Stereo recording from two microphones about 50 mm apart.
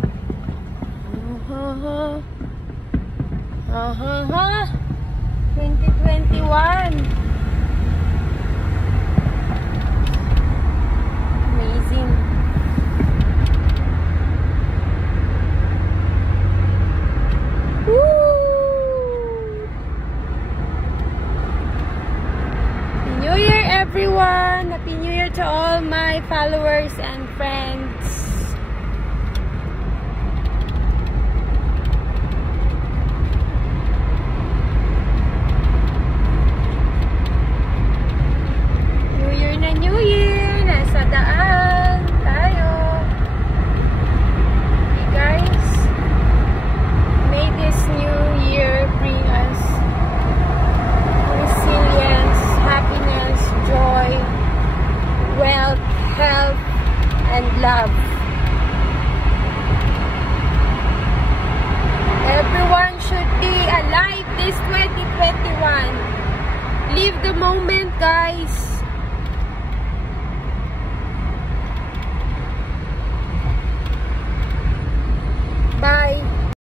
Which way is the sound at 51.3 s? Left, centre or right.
Left.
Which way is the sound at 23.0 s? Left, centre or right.
Left.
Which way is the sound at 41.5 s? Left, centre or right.
Right.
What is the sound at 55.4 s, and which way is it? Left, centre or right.
Vehicle, left.